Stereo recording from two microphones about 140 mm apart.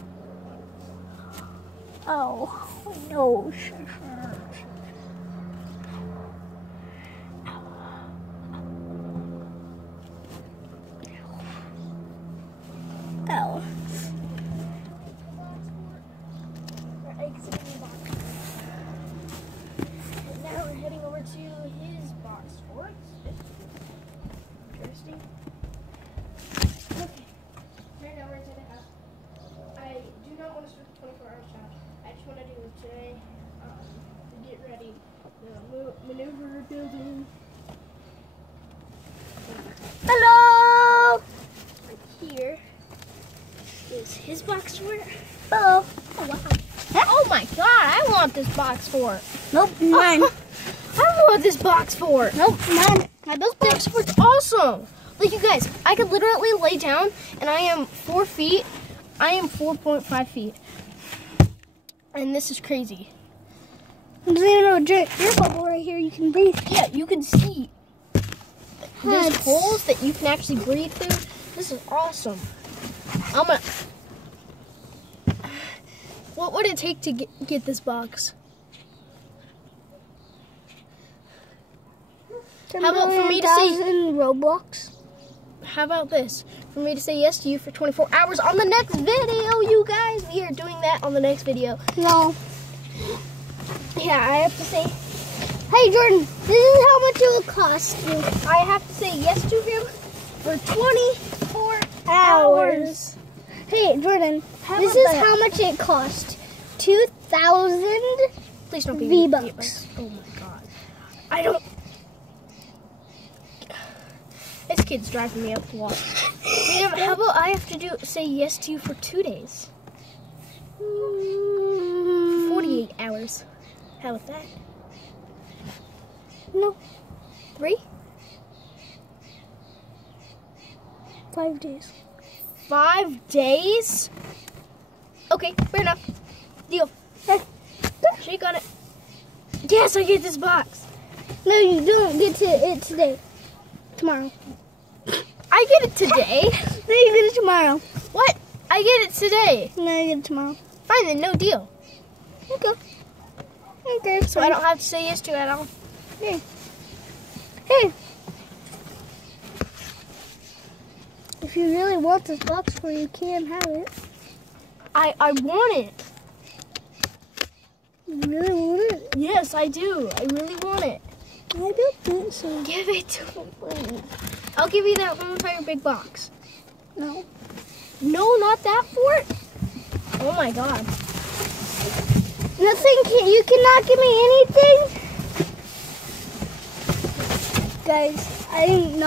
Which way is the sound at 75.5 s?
5° right (ahead or behind).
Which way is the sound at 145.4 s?
15° right (ahead or behind).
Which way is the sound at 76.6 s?
10° right (ahead or behind).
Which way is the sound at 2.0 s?
20° left (ahead or behind).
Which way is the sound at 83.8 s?
30° right (ahead or behind).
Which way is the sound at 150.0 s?
25° right (ahead or behind).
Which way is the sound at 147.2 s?
25° right (ahead or behind).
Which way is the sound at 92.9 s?
30° right (ahead or behind).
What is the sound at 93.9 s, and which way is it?
A woman's voice, 15° right (ahead or behind).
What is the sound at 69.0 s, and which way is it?
A child's voice, 35° right (ahead or behind).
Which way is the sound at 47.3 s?
20° left (ahead or behind).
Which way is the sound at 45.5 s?
15° left (ahead or behind).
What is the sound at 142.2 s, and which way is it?
A child's voice, 25° right (ahead or behind).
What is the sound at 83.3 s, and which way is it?
A woman's voice, 10° right (ahead or behind).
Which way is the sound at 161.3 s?
25° right (ahead or behind).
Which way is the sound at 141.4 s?
30° right (ahead or behind).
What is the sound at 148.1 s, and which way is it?
Speech, 15° right (ahead or behind).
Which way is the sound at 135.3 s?
5° right (ahead or behind).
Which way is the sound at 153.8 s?
20° right (ahead or behind).